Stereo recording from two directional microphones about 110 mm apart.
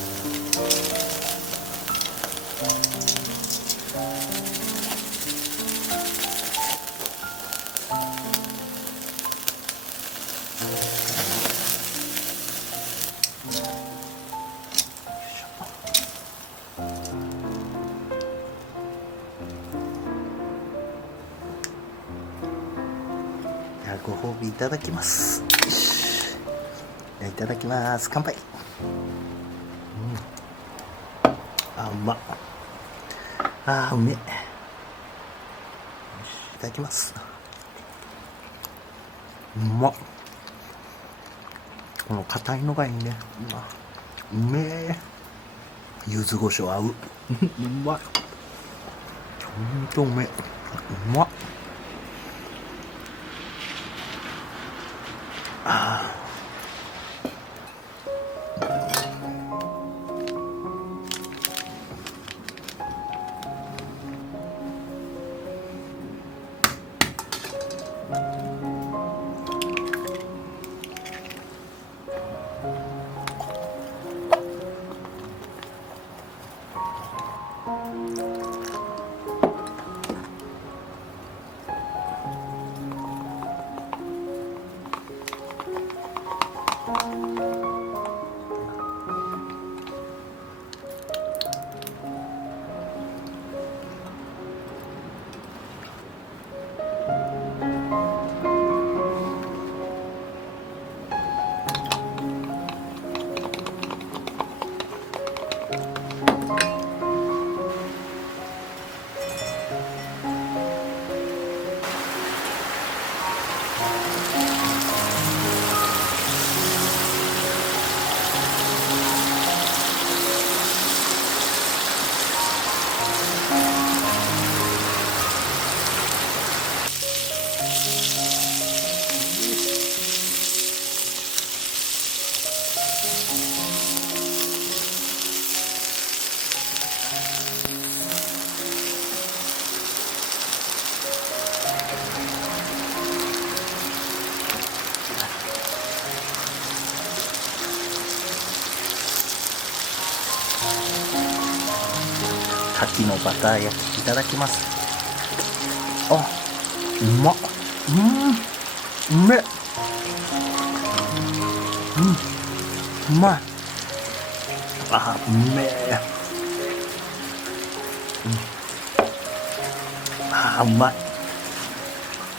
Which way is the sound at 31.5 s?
30° left (ahead or behind).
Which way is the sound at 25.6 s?
25° left (ahead or behind).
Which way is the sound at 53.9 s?
Centre (ahead or behind).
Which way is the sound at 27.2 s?
30° left (ahead or behind).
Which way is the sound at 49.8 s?
30° left (ahead or behind).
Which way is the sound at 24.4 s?
25° left (ahead or behind).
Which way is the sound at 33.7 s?
20° left (ahead or behind).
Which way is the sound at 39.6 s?
25° left (ahead or behind).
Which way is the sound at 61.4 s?
15° left (ahead or behind).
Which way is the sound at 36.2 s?
20° left (ahead or behind).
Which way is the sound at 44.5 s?
30° left (ahead or behind).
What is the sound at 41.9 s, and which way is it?
Speech, 25° left (ahead or behind).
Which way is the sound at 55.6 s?
20° left (ahead or behind).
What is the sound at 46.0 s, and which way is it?
Speech, 30° left (ahead or behind).